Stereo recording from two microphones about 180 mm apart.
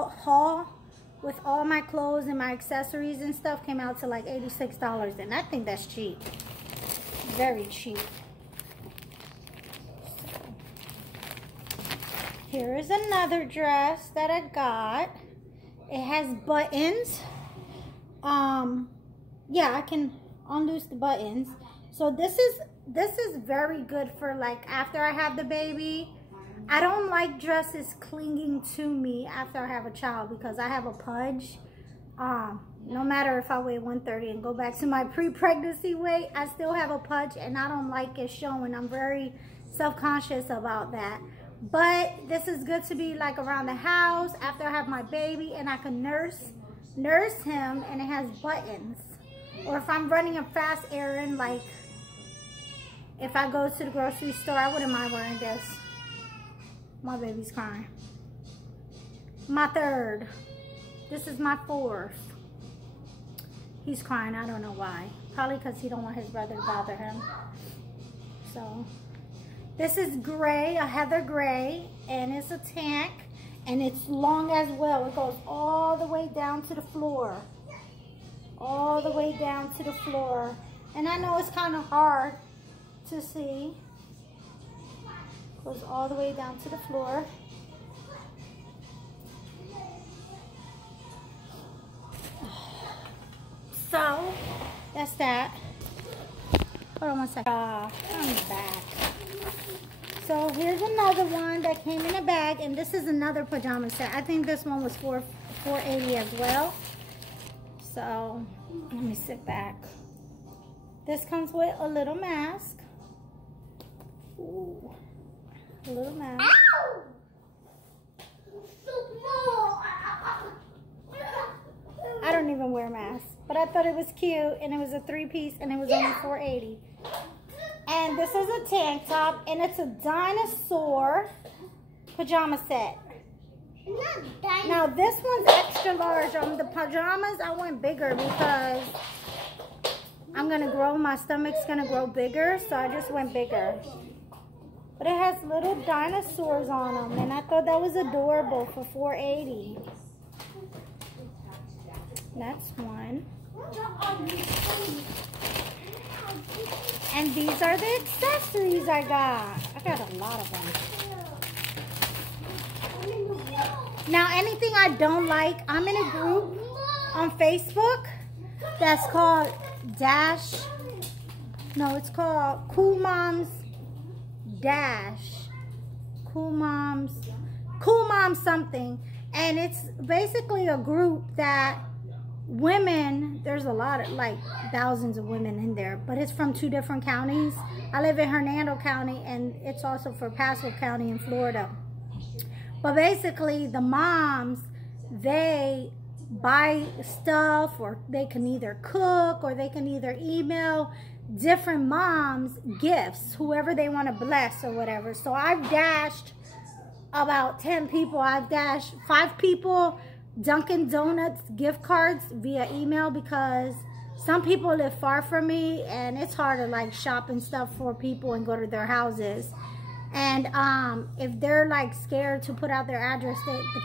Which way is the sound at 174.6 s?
Centre (ahead or behind).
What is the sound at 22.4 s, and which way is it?
A woman's voice, centre (ahead or behind).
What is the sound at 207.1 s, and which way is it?
A woman's voice, centre (ahead or behind).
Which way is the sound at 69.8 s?
Centre (ahead or behind).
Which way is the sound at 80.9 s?
Centre (ahead or behind).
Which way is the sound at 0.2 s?
Centre (ahead or behind).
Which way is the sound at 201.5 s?
Centre (ahead or behind).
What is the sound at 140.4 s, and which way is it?
A woman's voice, centre (ahead or behind).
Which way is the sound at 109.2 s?
Centre (ahead or behind).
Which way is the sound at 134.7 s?
5° left (ahead or behind).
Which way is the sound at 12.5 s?
Centre (ahead or behind).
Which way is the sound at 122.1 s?
Centre (ahead or behind).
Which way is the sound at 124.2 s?
Centre (ahead or behind).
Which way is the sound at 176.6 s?
5° right (ahead or behind).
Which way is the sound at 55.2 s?
5° left (ahead or behind).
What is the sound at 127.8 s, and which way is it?
Child singing, 5° left (ahead or behind).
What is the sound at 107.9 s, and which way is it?
A woman's voice, centre (ahead or behind).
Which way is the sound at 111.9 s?
Centre (ahead or behind).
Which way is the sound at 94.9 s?
Centre (ahead or behind).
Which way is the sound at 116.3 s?
30° right (ahead or behind).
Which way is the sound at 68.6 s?
5° left (ahead or behind).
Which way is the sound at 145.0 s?
10° left (ahead or behind).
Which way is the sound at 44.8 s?
Centre (ahead or behind).